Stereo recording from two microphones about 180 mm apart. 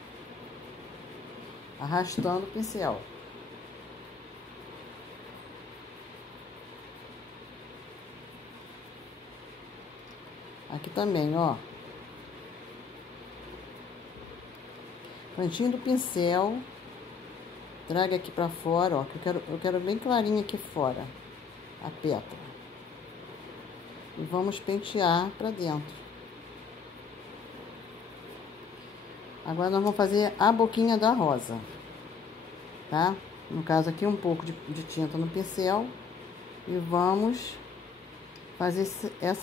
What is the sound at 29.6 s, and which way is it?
Speech, 20° left (ahead or behind).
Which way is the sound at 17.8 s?
25° left (ahead or behind).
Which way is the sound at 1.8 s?
20° left (ahead or behind).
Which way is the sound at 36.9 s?
15° left (ahead or behind).